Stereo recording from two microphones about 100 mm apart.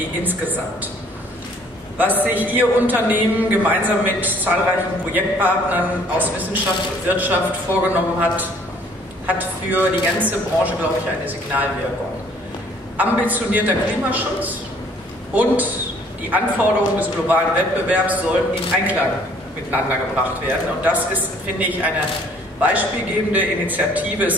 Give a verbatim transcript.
insgesamt. Was sich Ihr Unternehmen gemeinsam mit zahlreichen Projektpartnern aus Wissenschaft und Wirtschaft vorgenommen hat, hat für die ganze Branche, glaube ich, eine Signalwirkung. Ambitionierter Klimaschutz und die Anforderungen des globalen Wettbewerbs sollen in Einklang miteinander gebracht werden. Und das ist, finde ich, eine beispielgebende Initiative.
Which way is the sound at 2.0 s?
20° right (ahead or behind).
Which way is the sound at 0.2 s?
20° right (ahead or behind).